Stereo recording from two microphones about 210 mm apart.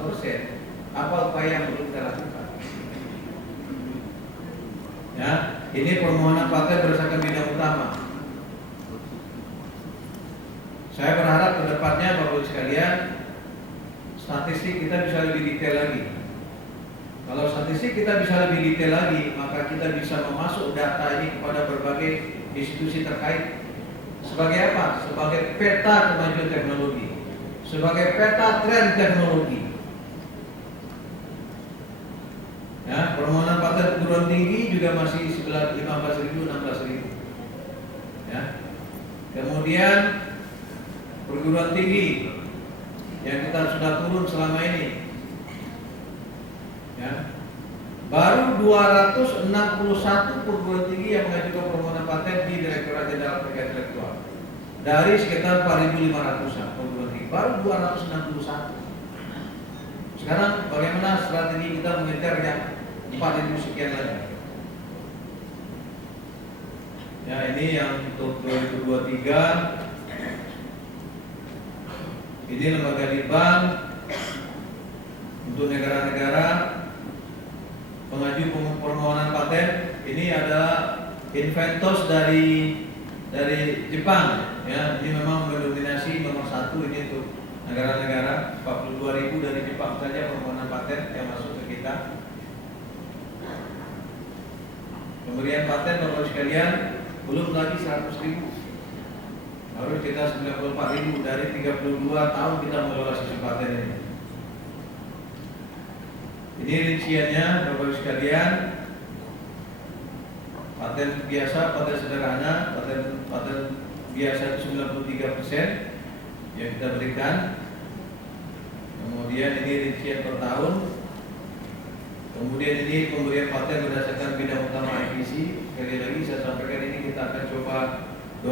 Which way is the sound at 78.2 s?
10° left (ahead or behind).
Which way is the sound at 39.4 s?
15° left (ahead or behind).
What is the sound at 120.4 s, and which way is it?
A man's voice, 15° left (ahead or behind).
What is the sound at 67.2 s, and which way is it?
Speech, 15° left (ahead or behind).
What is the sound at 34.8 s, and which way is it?
A man's voice, 15° left (ahead or behind).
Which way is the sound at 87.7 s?
15° left (ahead or behind).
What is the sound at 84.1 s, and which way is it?
Speech, 15° left (ahead or behind).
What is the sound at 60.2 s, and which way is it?
Speech, 15° left (ahead or behind).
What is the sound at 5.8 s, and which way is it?
Speech, 15° left (ahead or behind).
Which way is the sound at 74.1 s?
Centre (ahead or behind).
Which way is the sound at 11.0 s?
15° left (ahead or behind).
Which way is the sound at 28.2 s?
5° left (ahead or behind).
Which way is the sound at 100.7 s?
15° left (ahead or behind).